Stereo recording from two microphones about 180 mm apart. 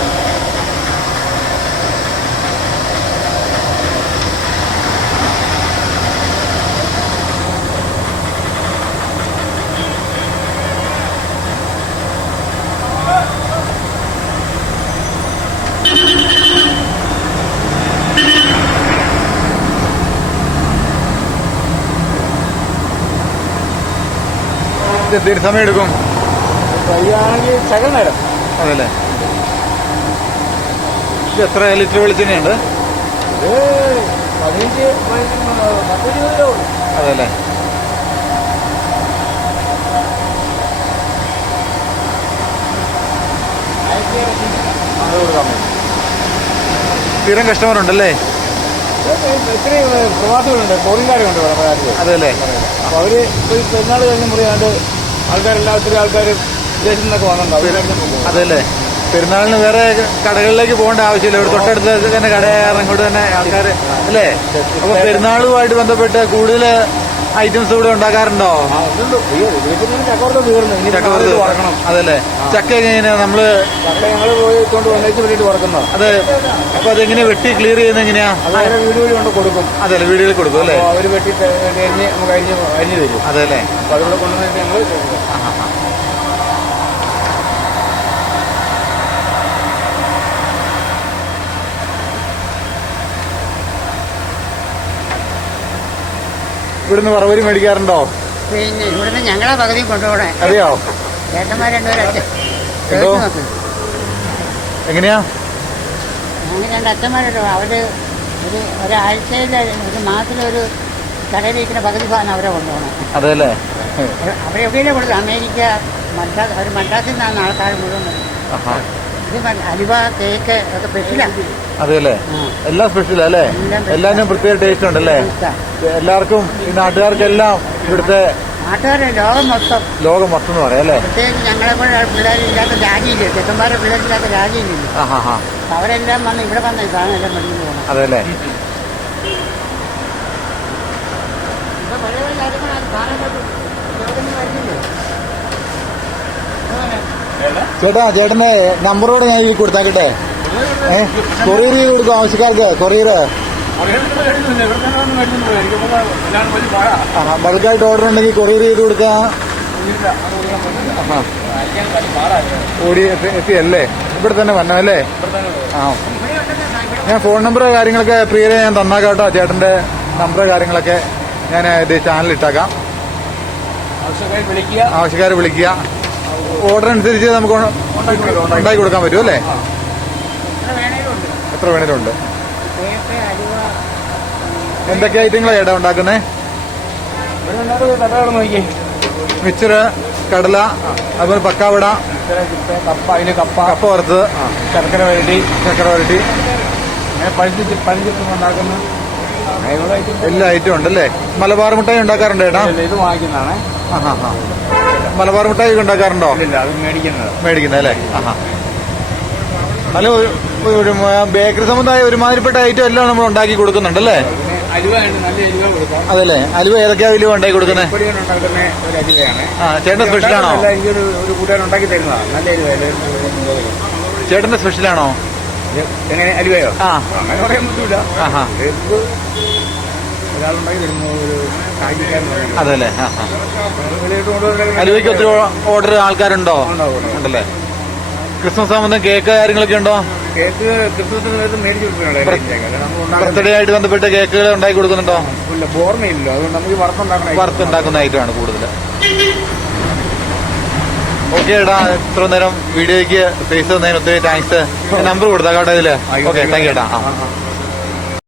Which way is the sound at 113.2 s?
5° right (ahead or behind).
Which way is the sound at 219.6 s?
Centre (ahead or behind).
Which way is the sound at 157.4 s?
20° right (ahead or behind).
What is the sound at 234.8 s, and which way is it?
Speech, 5° right (ahead or behind).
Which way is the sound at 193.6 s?
Centre (ahead or behind).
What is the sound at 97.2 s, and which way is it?
Speech, centre (ahead or behind).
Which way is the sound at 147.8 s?
20° right (ahead or behind).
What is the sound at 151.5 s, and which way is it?
Speech, 25° right (ahead or behind).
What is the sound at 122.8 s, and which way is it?
Speech, 5° right (ahead or behind).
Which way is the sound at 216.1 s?
25° right (ahead or behind).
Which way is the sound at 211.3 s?
10° left (ahead or behind).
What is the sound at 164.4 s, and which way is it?
Speech, 10° right (ahead or behind).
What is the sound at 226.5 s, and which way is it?
Speech, 10° right (ahead or behind).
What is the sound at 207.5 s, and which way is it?
Speech, centre (ahead or behind).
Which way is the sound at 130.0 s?
10° right (ahead or behind).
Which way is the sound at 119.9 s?
20° right (ahead or behind).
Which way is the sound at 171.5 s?
5° right (ahead or behind).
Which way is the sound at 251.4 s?
Centre (ahead or behind).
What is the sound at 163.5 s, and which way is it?
Speech, 10° right (ahead or behind).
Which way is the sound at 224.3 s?
Centre (ahead or behind).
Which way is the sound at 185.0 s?
10° right (ahead or behind).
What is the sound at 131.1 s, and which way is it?
Speech, 20° right (ahead or behind).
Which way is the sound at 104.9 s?
5° right (ahead or behind).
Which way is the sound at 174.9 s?
Centre (ahead or behind).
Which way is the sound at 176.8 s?
5° right (ahead or behind).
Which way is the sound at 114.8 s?
15° right (ahead or behind).